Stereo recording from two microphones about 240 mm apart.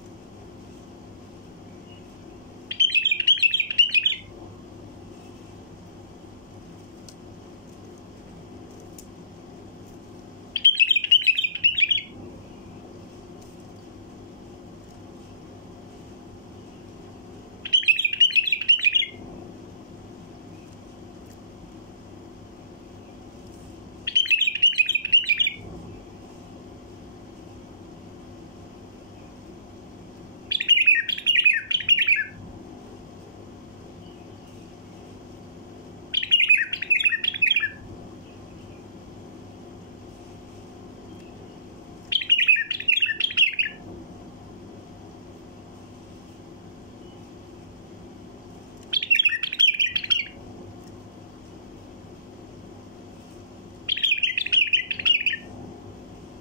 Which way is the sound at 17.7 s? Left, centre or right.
Centre.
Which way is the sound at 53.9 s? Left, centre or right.
Centre.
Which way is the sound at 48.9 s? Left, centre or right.
Centre.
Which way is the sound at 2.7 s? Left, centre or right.
Centre.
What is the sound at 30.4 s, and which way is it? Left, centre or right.
Bird, centre.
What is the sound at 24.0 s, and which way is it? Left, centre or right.
Bird, centre.